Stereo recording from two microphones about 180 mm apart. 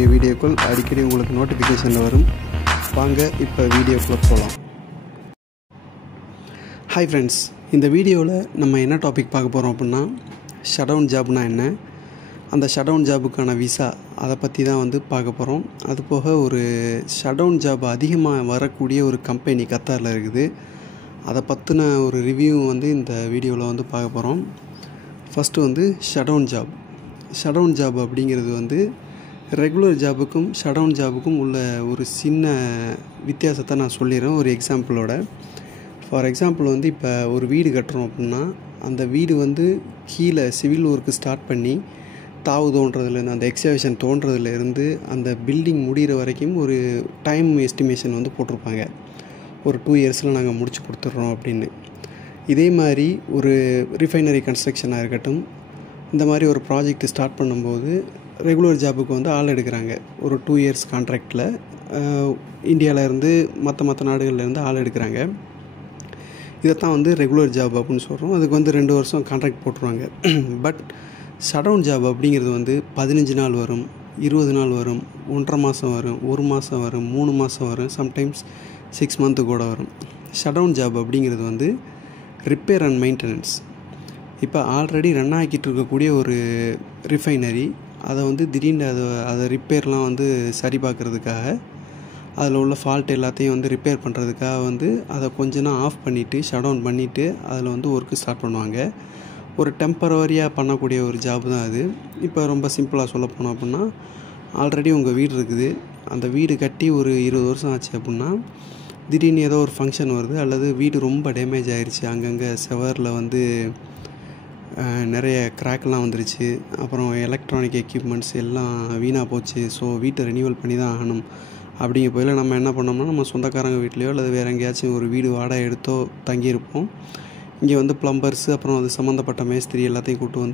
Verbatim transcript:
வீடியோக்கள் அடிக்கடி உங்களுக்கு நோட்டிஃபிகேஷனில் வரும். வாங்க இப்போ வீடியோக்குள்ளே போகலாம். ஹாய் ஃப்ரெண்ட்ஸ், இந்த வீடியோவில் நம்ம என்ன டாபிக் பார்க்க போகிறோம் அப்படின்னா, ஷட்டவுன் ஜாப்னா என்ன, அந்த ஷட்டவுன் ஜாபுக்கான விசா, அதை பற்றி தான் வந்து பார்க்க போகிறோம். அது போக ஒரு ஷட்டவுன் ஜாப் அதிகமாக வரக்கூடிய ஒரு கம்பெனி கத்தாரில் இருக்குது, அதை பற்றின ஒரு ரிவ்யூ வந்து இந்த வீடியோவில் வந்து பார்க்க போகிறோம். ஃபஸ்ட்டு வந்து ஷட்டவுன் ஜாப். ஷட்டவுன் ஜாப் அப்படிங்கிறது வந்து ரெகுலர் ஜாபுக்கும் ஷட்டவுன் ஜாபுக்கும் உள்ள ஒரு சின்ன வித்தியாசத்தை நான் சொல்லிடுறேன் ஒரு எக்ஸாம்பிளோட. ஃபார் எக்ஸாம்பிள் வந்து இப்போ ஒரு வீடு கட்டுறோம் அப்படின்னா, அந்த வீடு வந்து கீழே சிவில் ஒர்க்கு ஸ்டார்ட் பண்ணி தாவு தோன்றதுலேருந்து அந்த எக்ஸ்கவேஷன் தோன்றதுலேருந்து அந்த பில்டிங் முடிகிற வரைக்கும் ஒரு டைம் எஸ்டிமேஷன் வந்து போட்டிருப்பாங்க. ஒரு டூ இயர்ஸில் நாங்கள் முடிச்சு கொடுத்துட்றோம் அப்படின்னு. இதே மாதிரி ஒரு ரிஃபைனரி கன்ஸ்ட்ரக்ஷனாக இருக்கட்டும், இந்த மாதிரி ஒரு ப்ராஜெக்ட் ஸ்டார்ட் பண்ணும்போது ரெகுலர் ஜாபுக்கு வந்து ஆள் எடுக்கிறாங்க. ஒரு டூ இயர்ஸ் கான்ட்ராக்டில் இந்தியாவிலேருந்து மற்ற மற்ற நாடுகள்லேருந்து ஆள் எடுக்கிறாங்க. இதைத்தான் வந்து ரெகுலர் ஜாப் அப்படின்னு சொல்கிறோம். அதுக்கு வந்து ரெண்டு வருஷம் கான்ட்ராக்ட் போட்டுருவாங்க. பட் ஷட்டவுன் ஜாப் அப்படிங்கிறது வந்து பதினஞ்சு நாள் வரும், இருபது நாள் வரும், ஒன்றரை மாதம் வரும், ஒரு மாதம் வரும், மூணு மாதம் வரும், சம்டைம்ஸ் சிக்ஸ் மந்த்து கூட வரும். ஷட்டவுன் ஜாப் அப்படிங்கிறது வந்து ரிப்பேர் அண்ட் மெயின்டெனன்ஸ். இப்போ ஆல்ரெடி ரன் ஆகிக்கிட்டு இருக்கக்கூடிய ஒரு ரிஃபைனரி, அதை வந்து திடீர்னு அதை அதை ரிப்பேர்லாம் வந்து சரி பார்க்குறதுக்காக, அதில் உள்ள ஃபால்ட் எல்லாத்தையும் வந்து ரிப்பேர் பண்ணுறதுக்காக வந்து அதை கொஞ்ச நாள் ஆஃப் பண்ணிவிட்டு ஷட்டவுன் பண்ணிவிட்டு அதில் வந்து ஒர்க்கு ஸ்டார்ட் பண்ணுவாங்க. ஒரு டெம்பரவரியாக பண்ணக்கூடிய ஒரு ஜாப் தான் அது. இப்போ ரொம்ப சிம்பிளாக சொல்ல போனோம் அப்படின்னா, ஆல்ரெடி உங்கள் வீடு இருக்குது, அந்த வீடு கட்டி ஒரு இருபது வருஷம் ஆச்சு அப்படின்னா, திடீர்னு ஏதோ ஒரு ஃபங்க்ஷன் வருது, அல்லது வீடு ரொம்ப டேமேஜ் ஆகிருச்சு, அங்கங்கே செவரில் வந்து நிறைய கிராக்லாம் வந்துருச்சு, அப்புறம் எலக்ட்ரானிக் எக்யூப்மெண்ட்ஸ் எல்லாம் வீணாக போச்சு, ஸோ வீட்டை ரெனியூவல் பண்ணி தான் ஆகணும். அப்படிங்க போயில் நம்ம என்ன பண்ணோம்னா, நம்ம சொந்தக்காரங்க வீட்லையோ அல்லது வேறு எங்கேயாச்சும் ஒரு வீடு வாடகை எடுத்தோ தங்கியிருப்போம். இங்கே வந்து ப்ளம்பர்ஸு, அப்புறம் அது சம்மந்தப்பட்ட மேஸ்திரி எல்லாத்தையும் கூப்பிட்டு வந்து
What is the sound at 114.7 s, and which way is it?
A man's voice, 45° left (ahead or behind).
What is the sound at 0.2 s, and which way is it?
Speech, 50° left (ahead or behind).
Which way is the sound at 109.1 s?
40° left (ahead or behind).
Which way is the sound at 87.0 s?
45° left (ahead or behind).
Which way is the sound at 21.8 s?
40° left (ahead or behind).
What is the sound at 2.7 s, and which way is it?
Music, centre (ahead or behind).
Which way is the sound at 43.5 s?
50° left (ahead or behind).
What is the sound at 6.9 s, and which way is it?
Speech, 45° left (ahead or behind).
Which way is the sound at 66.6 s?
45° left (ahead or behind).